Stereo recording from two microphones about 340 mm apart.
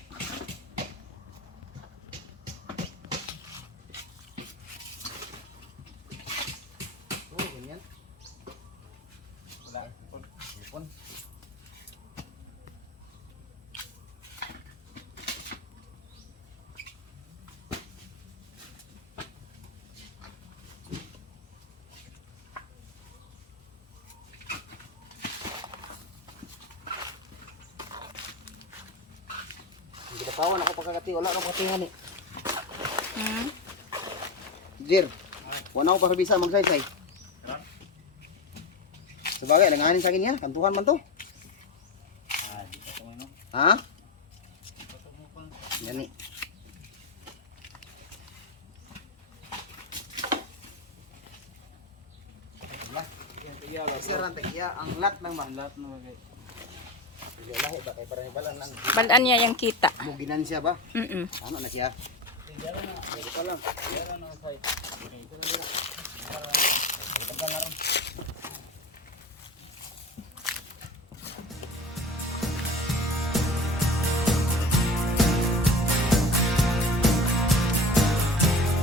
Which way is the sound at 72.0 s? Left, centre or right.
Centre.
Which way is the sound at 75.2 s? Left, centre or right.
Centre.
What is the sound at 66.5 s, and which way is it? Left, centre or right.
Crumpling, left.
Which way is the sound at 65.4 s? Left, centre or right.
Centre.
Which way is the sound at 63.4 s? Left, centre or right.
Left.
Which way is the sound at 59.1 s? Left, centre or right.
Centre.